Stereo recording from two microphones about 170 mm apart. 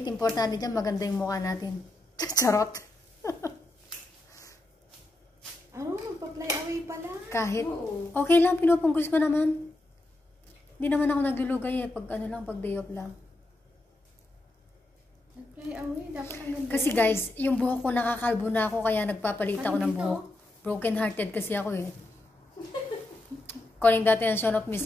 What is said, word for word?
Importante dyan, maganda yung mukha natin. Charot. Ano? Magpa-fly away pala? Kahit. Oo. Okay lang, pinupunggos ko naman. Hindi naman ako naglulugay eh. Pag ano lang, pag day off lang. Nag-fly away? Dapat ang ganda. Kasi guys, yung buhok ko nakakalbo na ako kaya nagpapalit ako ng buhok. Broken hearted kasi ako eh. Calling dati ang Sean of Miss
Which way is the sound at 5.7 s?
15° right (ahead or behind).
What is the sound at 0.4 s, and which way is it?
A woman's voice, 20° left (ahead or behind).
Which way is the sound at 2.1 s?
20° left (ahead or behind).